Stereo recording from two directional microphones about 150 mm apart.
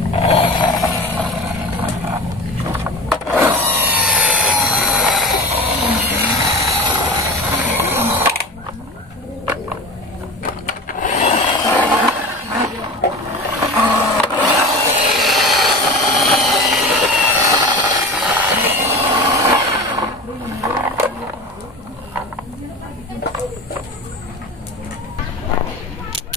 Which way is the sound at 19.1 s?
20° right (ahead or behind).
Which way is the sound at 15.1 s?
Centre (ahead or behind).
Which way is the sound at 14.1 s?
10° left (ahead or behind).